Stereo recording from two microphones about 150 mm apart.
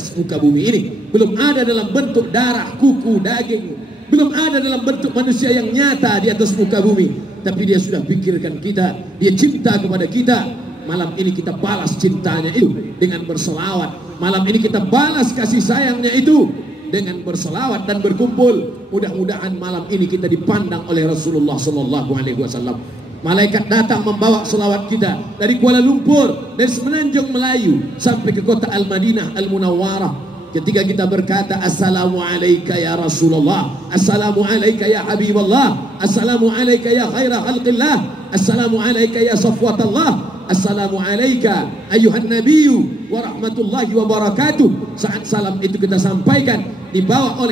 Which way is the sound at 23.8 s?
30° right (ahead or behind).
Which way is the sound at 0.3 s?
30° right (ahead or behind).